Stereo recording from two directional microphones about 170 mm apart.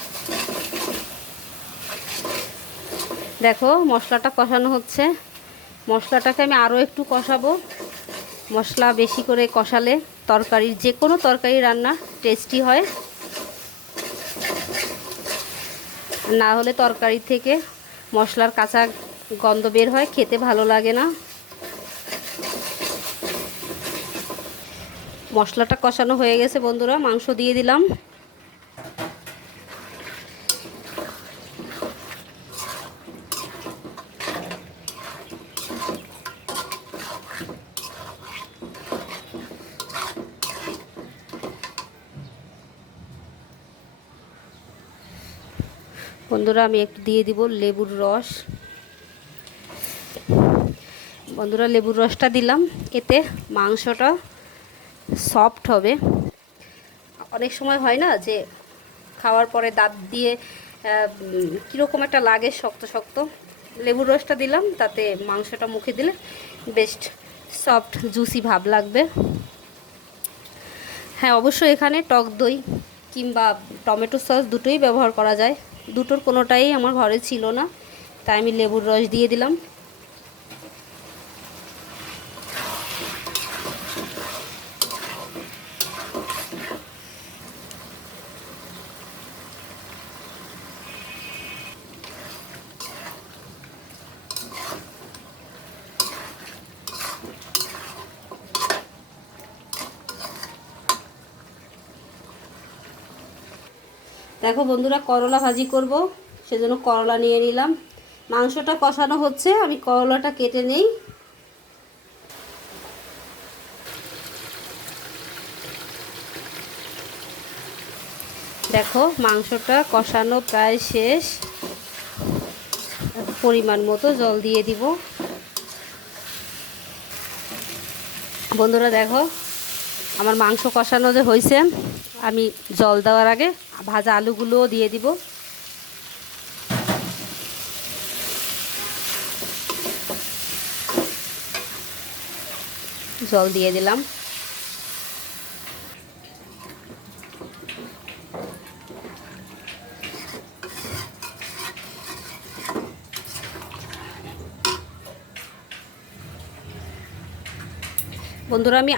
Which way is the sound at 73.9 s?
40° left (ahead or behind).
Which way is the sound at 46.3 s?
55° left (ahead or behind).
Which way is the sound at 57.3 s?
55° left (ahead or behind).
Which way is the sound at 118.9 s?
55° left (ahead or behind).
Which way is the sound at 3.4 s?
55° left (ahead or behind).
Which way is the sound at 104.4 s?
30° left (ahead or behind).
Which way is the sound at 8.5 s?
55° left (ahead or behind).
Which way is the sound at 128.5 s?
50° left (ahead or behind).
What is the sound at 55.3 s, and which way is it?
A woman's voice, 65° left (ahead or behind).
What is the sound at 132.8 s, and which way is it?
Speech, 60° left (ahead or behind).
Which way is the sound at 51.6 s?
60° left (ahead or behind).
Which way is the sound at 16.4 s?
55° left (ahead or behind).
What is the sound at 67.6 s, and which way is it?
A woman's voice, 60° left (ahead or behind).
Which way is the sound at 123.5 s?
45° left (ahead or behind).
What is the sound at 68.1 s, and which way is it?
Speech, 55° left (ahead or behind).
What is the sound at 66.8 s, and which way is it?
A woman's voice, 50° left (ahead or behind).